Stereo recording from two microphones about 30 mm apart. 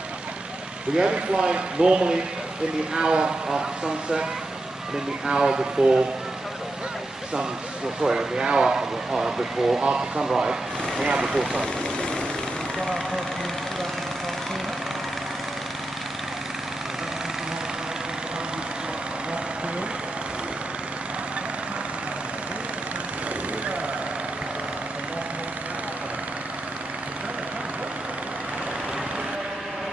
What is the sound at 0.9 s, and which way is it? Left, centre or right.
A man's voice, right.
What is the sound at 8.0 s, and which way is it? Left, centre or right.
Speech, right.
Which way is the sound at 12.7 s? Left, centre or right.
Centre.